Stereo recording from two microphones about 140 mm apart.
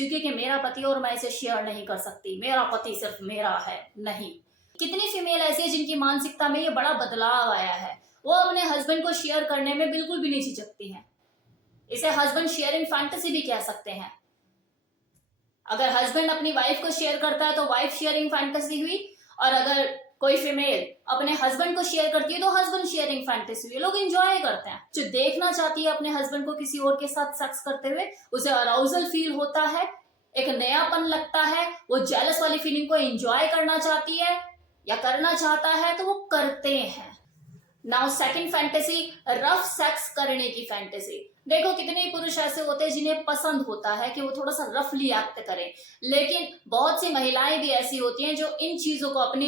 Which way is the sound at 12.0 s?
20° left (ahead or behind).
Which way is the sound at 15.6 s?
20° left (ahead or behind).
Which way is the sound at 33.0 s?
20° left (ahead or behind).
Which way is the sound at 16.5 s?
20° left (ahead or behind).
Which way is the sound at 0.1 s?
20° left (ahead or behind).